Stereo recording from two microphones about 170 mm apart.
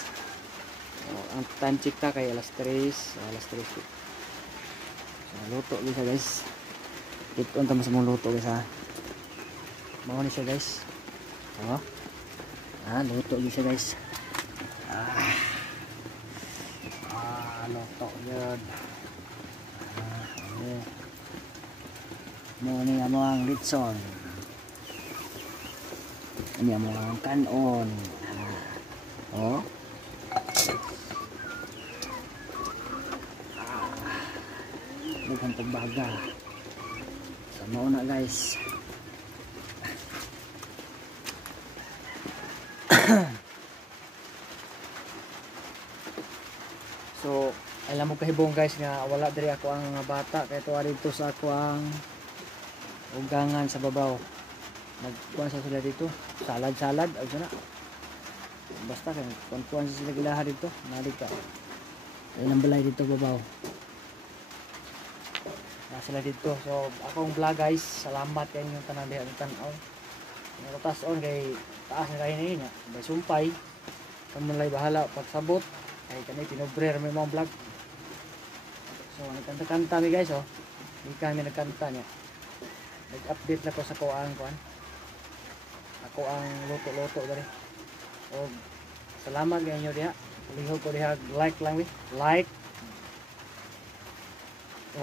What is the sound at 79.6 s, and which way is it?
Speech, 5° right (ahead or behind).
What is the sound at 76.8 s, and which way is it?
Speech, centre (ahead or behind).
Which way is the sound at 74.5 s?
5° left (ahead or behind).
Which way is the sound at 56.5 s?
10° left (ahead or behind).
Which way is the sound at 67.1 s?
Centre (ahead or behind).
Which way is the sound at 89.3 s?
5° left (ahead or behind).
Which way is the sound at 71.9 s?
5° left (ahead or behind).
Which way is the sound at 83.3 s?
5° left (ahead or behind).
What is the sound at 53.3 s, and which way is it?
Speech, 5° left (ahead or behind).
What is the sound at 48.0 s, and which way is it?
Speech, 10° left (ahead or behind).